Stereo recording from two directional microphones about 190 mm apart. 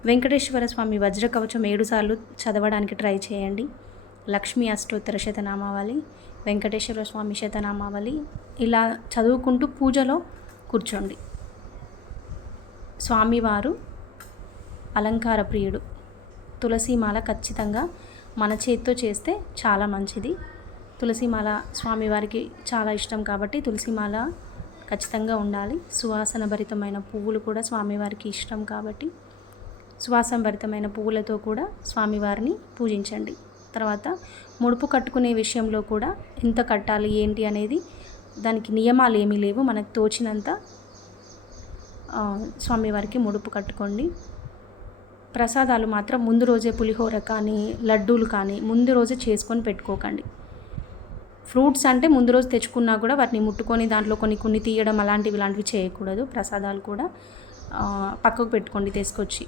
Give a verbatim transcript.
వెంకటేశ్వర స్వామి వజ్ర కవచం ఏడు సార్లు చదవడానికి ట్రై చేయండి. లక్ష్మీ అష్టోత్తర శతనామావళి, వెంకటేశ్వర స్వామి శతనామావళి ఇలా చదువుకుంటూ పూజలో కూర్చోండి. స్వామివారు అలంకార ప్రియుడు. తులసిమాల ఖచ్చితంగా మన చేత్తో చేస్తే చాలా మంచిది. తులసిమాల స్వామివారికి చాలా ఇష్టం కాబట్టి తులసిమాల ఖచ్చితంగా ఉండాలి. సువాసన భరితమైన పువ్వులు కూడా స్వామివారికి ఇష్టం కాబట్టి సువాసన భరితమైన పువ్వులతో కూడా స్వామివారిని పూజించండి. తర్వాత ముడుపు కట్టుకునే విషయంలో కూడా ఎంత కట్టాలి ఏంటి అనేది దానికి నియమాలు ఏమీ లేవు. మనకు తోచినంత స్వామివారికి ముడుపు కట్టుకోండి. ప్రసాదాలు మాత్రం ముందు రోజే పులిహోర కానీ లడ్డూలు కానీ ముందు రోజే చేసుకొని పెట్టుకోకండి. ఫ్రూట్స్ అంటే ముందు రోజు తెచ్చుకున్నా కూడా వాటిని ముట్టుకొని దాంట్లో కొన్ని కొన్ని తీయడం అలాంటివి ఇలాంటివి చేయకూడదు. ప్రసాదాలు కూడా పక్కకు పెట్టుకోండి తీసుకొచ్చి.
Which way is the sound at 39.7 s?
25° left (ahead or behind).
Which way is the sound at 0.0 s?
35° left (ahead or behind).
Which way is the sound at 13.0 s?
25° left (ahead or behind).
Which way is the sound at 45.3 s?
25° left (ahead or behind).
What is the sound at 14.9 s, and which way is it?
A woman's voice, 25° left (ahead or behind).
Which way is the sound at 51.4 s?
25° left (ahead or behind).